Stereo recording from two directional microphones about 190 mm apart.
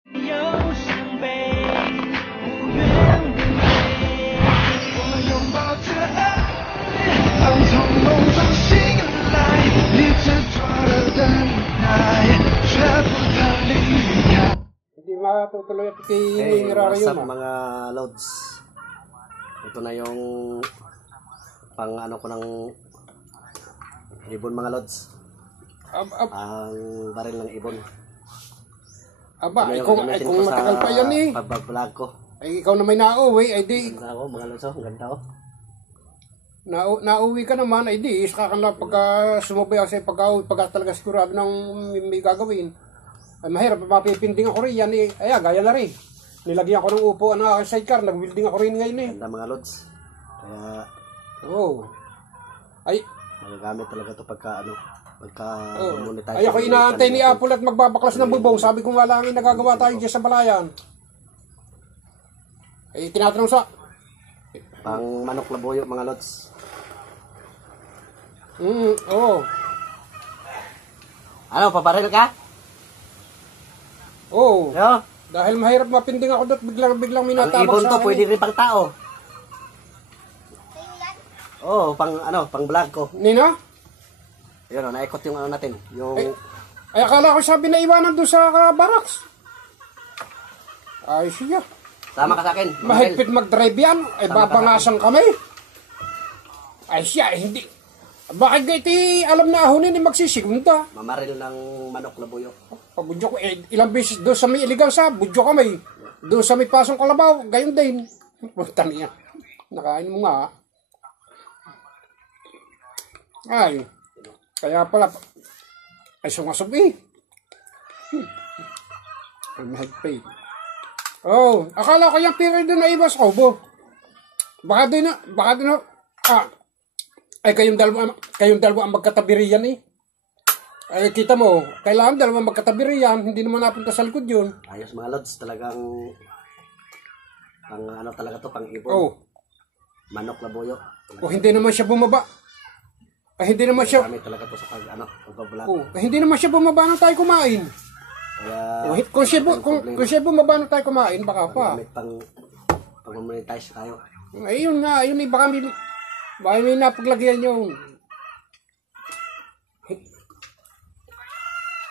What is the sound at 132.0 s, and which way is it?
Speech, 50° right (ahead or behind).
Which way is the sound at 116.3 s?
40° right (ahead or behind).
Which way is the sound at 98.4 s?
30° right (ahead or behind).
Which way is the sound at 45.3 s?
40° right (ahead or behind).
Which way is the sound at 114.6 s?
50° right (ahead or behind).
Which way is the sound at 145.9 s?
50° right (ahead or behind).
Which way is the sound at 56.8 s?
30° right (ahead or behind).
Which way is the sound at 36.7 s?
55° right (ahead or behind).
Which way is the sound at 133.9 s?
50° right (ahead or behind).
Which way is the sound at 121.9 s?
55° right (ahead or behind).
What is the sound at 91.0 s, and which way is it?
Speech, 50° right (ahead or behind).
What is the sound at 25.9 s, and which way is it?
Speech, 55° right (ahead or behind).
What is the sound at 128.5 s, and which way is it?
Speech, 35° right (ahead or behind).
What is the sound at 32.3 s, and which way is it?
Speech, 55° right (ahead or behind).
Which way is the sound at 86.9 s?
55° right (ahead or behind).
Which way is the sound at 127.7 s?
50° right (ahead or behind).